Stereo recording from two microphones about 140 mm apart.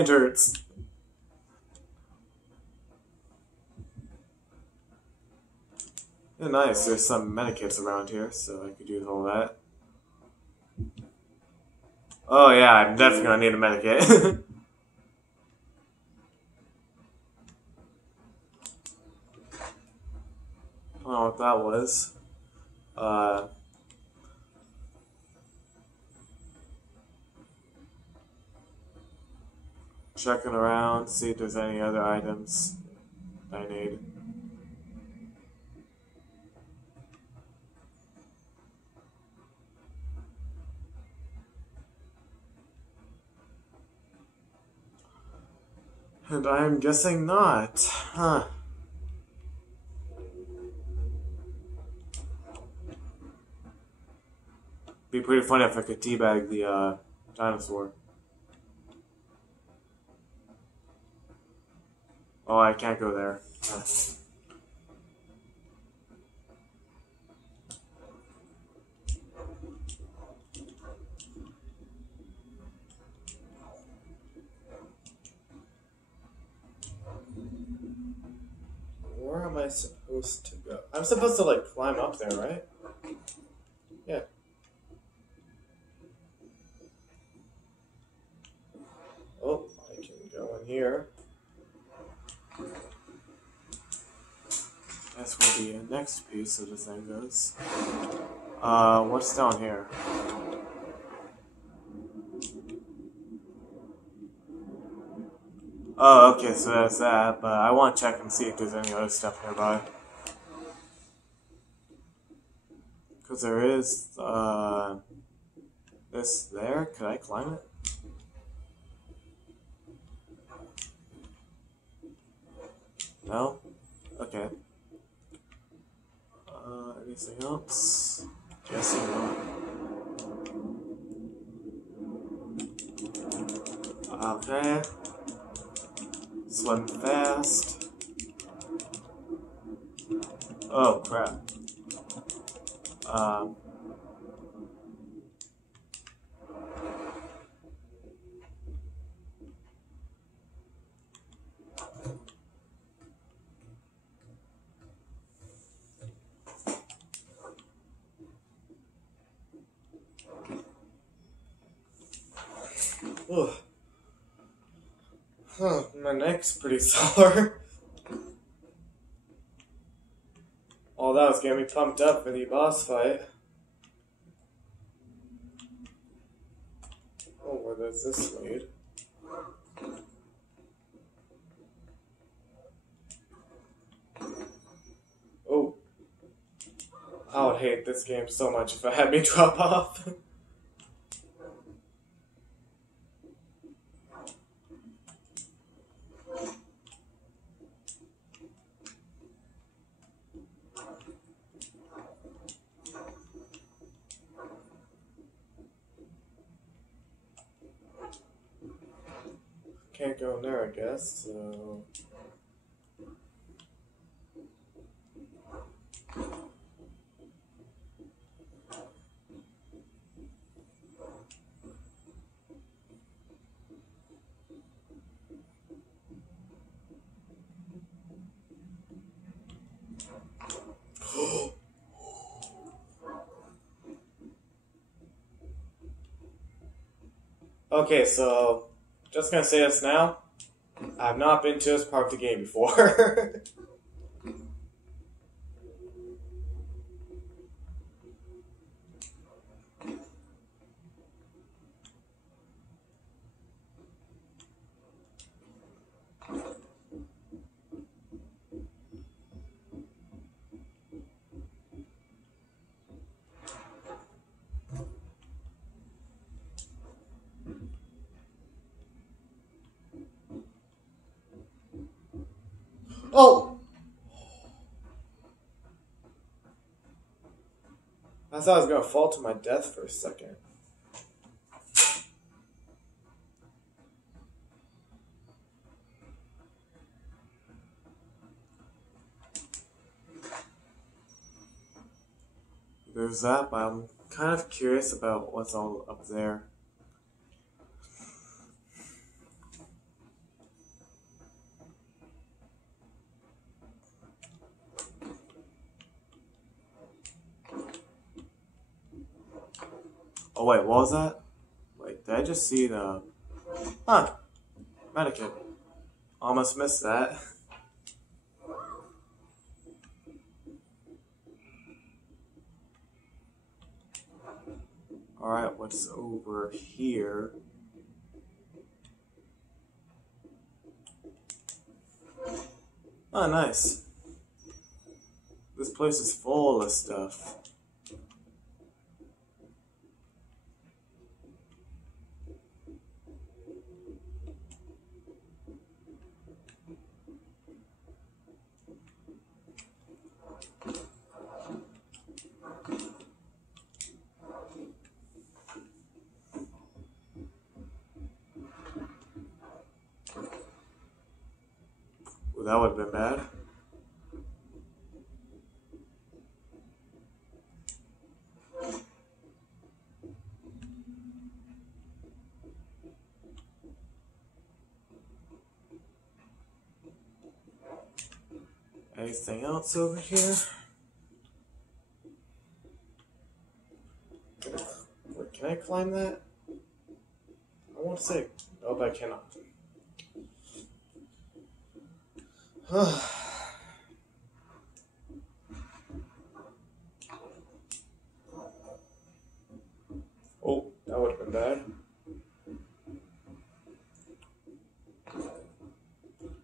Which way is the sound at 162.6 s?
Centre (ahead or behind).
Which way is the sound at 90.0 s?
Centre (ahead or behind).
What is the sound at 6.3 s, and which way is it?
A man's voice, centre (ahead or behind).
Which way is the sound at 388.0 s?
Centre (ahead or behind).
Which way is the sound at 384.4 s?
Centre (ahead or behind).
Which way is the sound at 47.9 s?
Centre (ahead or behind).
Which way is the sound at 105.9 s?
Centre (ahead or behind).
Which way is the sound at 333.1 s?
Centre (ahead or behind).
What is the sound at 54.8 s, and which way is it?
Tick-tock, centre (ahead or behind).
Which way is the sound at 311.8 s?
Centre (ahead or behind).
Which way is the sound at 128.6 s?
5° right (ahead or behind).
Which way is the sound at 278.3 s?
5° left (ahead or behind).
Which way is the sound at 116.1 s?
Centre (ahead or behind).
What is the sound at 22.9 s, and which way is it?
A man's voice, 5° left (ahead or behind).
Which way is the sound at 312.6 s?
Centre (ahead or behind).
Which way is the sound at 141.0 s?
5° right (ahead or behind).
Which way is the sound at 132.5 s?
5° right (ahead or behind).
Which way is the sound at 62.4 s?
5° left (ahead or behind).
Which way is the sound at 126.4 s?
Centre (ahead or behind).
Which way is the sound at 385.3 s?
Centre (ahead or behind).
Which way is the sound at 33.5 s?
Centre (ahead or behind).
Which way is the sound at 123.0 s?
Centre (ahead or behind).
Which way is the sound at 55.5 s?
5° left (ahead or behind).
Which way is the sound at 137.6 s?
10° right (ahead or behind).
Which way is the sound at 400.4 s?
5° left (ahead or behind).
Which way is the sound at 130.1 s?
10° right (ahead or behind).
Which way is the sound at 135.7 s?
10° right (ahead or behind).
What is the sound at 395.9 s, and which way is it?
Music, 5° right (ahead or behind).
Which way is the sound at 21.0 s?
Centre (ahead or behind).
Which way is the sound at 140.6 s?
5° left (ahead or behind).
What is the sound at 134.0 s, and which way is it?
Typing, centre (ahead or behind).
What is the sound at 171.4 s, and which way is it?
Speech, centre (ahead or behind).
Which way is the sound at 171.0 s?
Centre (ahead or behind).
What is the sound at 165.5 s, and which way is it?
Speech, centre (ahead or behind).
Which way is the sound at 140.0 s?
5° right (ahead or behind).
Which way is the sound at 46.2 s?
Centre (ahead or behind).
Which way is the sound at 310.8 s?
5° right (ahead or behind).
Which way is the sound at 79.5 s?
Centre (ahead or behind).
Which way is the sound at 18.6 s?
5° right (ahead or behind).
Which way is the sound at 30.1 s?
5° left (ahead or behind).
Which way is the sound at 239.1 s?
5° left (ahead or behind).